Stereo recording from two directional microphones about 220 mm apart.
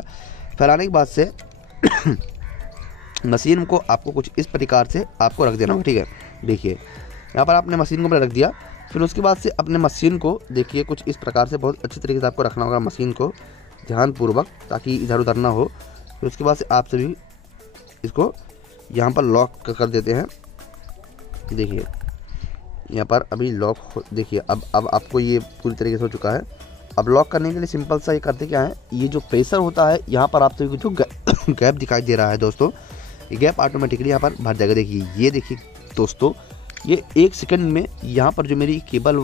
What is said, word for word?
फैलाने के बाद से मशीन को आपको कुछ इस प्रकार से आपको रख देना होगा, ठीक है। देखिए यहाँ पर आपने मशीन को रख दिया, फिर उसके बाद से अपने मशीन को देखिए कुछ इस प्रकार से बहुत अच्छे तरीके से आपको रखना होगा मशीन को ध्यानपूर्वक, ताकि इधर उधर ना हो। फिर उसके बाद से आप सभी इसको यहाँ पर लॉक कर देते हैं। देखिए यहाँ पर अभी लॉक हो, देखिए अब अब आपको ये पूरी तरीके से हो चुका है। अब लॉक करने के लिए सिंपल सा ये करते क्या है, ये जो प्रेशर होता है यहाँ पर आप सभी को जो गैप दिखाई दे रहा है दोस्तों, ये गैप ऑटोमेटिकली यहाँ पर भर जाएगा। देखिए ये देखिए दोस्तों, ये एक सेकंड में यहाँ पर जो मेरी केबल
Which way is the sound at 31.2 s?
30° left (ahead or behind).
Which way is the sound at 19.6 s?
25° left (ahead or behind).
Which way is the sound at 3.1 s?
40° left (ahead or behind).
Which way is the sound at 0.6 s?
35° left (ahead or behind).